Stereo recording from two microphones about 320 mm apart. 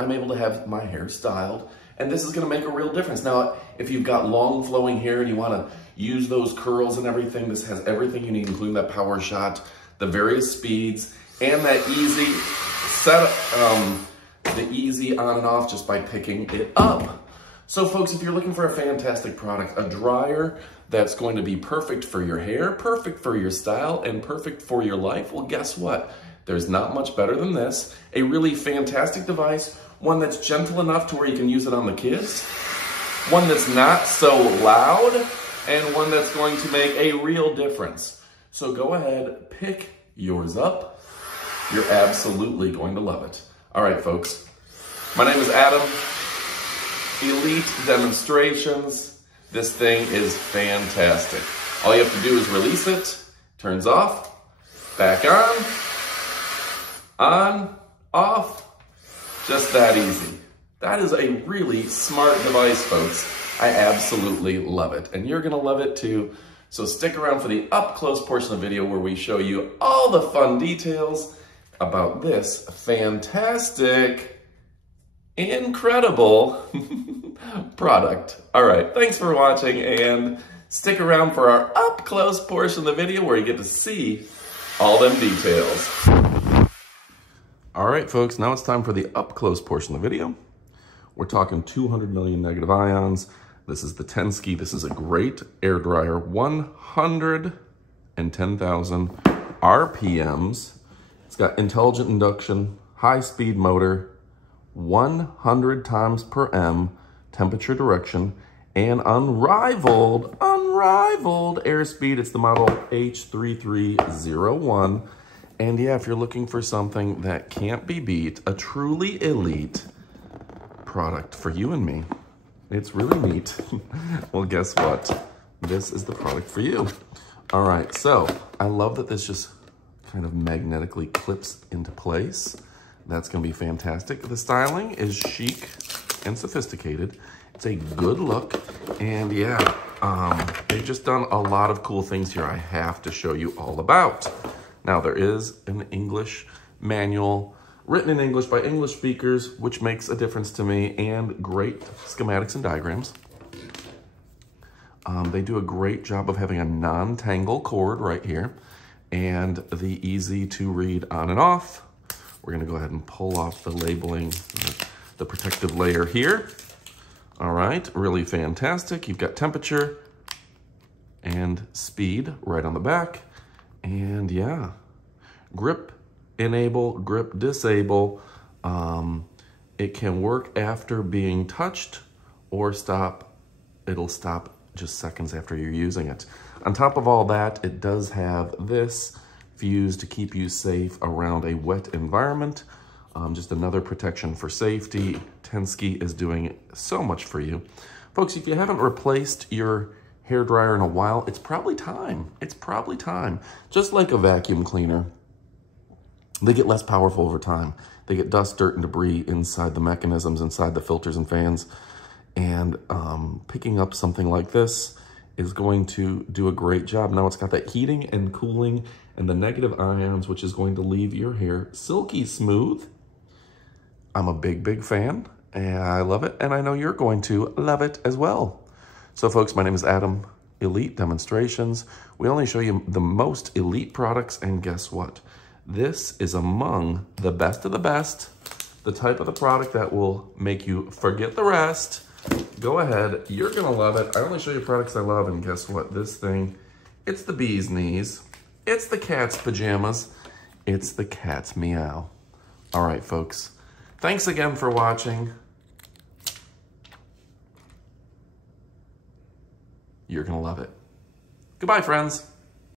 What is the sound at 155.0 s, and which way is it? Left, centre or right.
Speech, centre.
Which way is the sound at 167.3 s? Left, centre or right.
Centre.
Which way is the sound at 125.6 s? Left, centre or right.
Centre.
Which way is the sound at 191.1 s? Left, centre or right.
Centre.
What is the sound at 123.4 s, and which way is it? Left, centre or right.
Speech, centre.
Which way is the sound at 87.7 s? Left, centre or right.
Centre.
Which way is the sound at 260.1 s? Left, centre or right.
Centre.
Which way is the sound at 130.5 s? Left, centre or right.
Centre.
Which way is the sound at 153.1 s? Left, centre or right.
Centre.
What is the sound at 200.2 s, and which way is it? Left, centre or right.
Speech, centre.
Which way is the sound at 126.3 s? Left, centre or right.
Centre.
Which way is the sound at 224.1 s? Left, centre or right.
Centre.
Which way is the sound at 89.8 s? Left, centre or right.
Centre.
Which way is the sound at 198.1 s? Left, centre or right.
Centre.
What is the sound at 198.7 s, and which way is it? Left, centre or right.
Speech, centre.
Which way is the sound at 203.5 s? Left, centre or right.
Centre.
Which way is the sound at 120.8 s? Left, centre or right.
Centre.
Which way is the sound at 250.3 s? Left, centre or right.
Centre.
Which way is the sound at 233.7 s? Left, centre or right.
Centre.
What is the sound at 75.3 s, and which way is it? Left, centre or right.
Speech, centre.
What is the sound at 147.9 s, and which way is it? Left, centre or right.
Speech, centre.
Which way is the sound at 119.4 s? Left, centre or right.
Centre.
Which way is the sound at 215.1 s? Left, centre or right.
Centre.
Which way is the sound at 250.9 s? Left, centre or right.
Centre.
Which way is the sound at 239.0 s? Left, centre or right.
Centre.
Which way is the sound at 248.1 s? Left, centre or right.
Centre.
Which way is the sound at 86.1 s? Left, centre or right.
Left.